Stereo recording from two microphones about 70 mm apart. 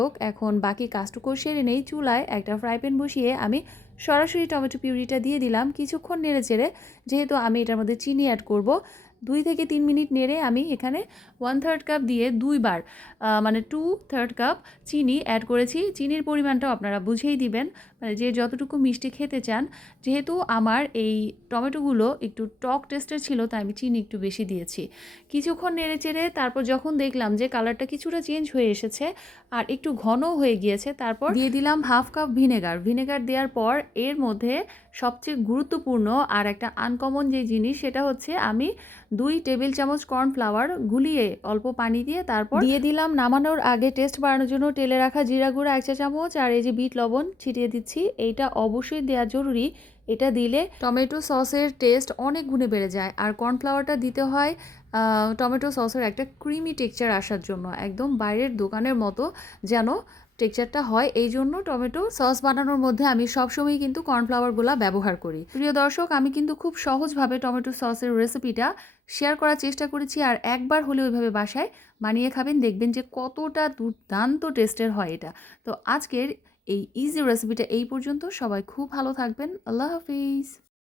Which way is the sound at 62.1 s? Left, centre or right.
Left.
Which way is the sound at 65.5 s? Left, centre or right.
Left.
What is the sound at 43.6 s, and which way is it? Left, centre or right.
Speech, left.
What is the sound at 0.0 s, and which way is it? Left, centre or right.
Speech, left.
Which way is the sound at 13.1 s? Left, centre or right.
Left.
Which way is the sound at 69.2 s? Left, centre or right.
Left.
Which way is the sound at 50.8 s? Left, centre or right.
Left.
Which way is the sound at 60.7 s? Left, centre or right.
Left.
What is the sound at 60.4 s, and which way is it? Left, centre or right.
A woman's voice, left.